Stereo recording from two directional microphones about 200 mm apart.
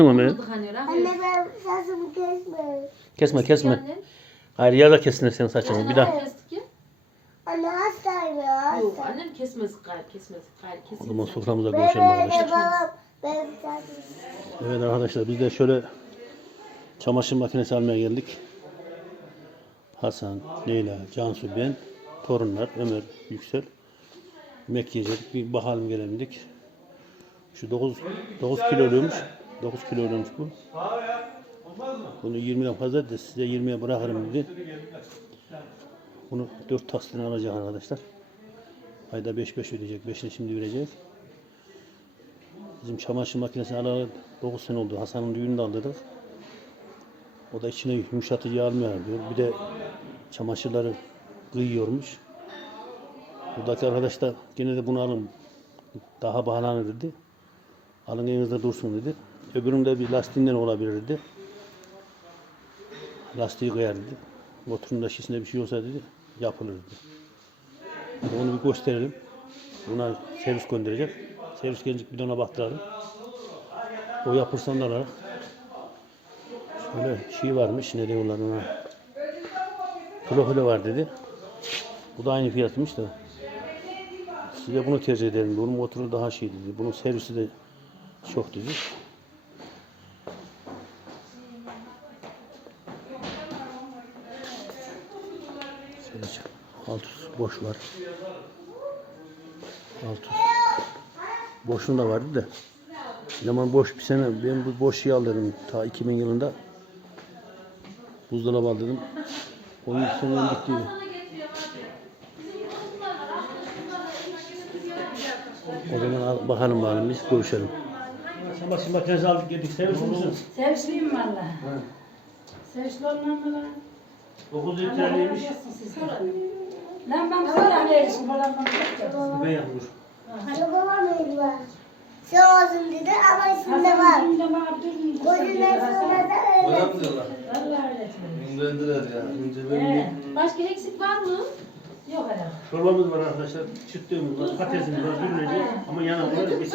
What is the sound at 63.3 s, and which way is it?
Speech, 25° right (ahead or behind).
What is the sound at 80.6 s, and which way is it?
Speech, 20° right (ahead or behind).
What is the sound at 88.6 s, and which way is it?
Speech, centre (ahead or behind).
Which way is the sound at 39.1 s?
20° right (ahead or behind).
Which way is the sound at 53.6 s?
20° right (ahead or behind).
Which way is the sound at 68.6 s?
25° right (ahead or behind).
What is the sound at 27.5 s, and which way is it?
A man's voice, 20° right (ahead or behind).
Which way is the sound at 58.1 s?
20° right (ahead or behind).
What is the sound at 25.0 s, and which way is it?
A man's voice, 25° right (ahead or behind).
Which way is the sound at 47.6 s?
20° right (ahead or behind).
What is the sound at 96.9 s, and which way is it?
Bee, 10° right (ahead or behind).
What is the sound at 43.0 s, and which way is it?
Speech, 20° right (ahead or behind).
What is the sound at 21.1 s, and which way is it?
A man's voice, 25° right (ahead or behind).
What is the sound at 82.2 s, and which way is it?
Speech, 20° right (ahead or behind).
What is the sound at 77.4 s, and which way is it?
Speech, 20° right (ahead or behind).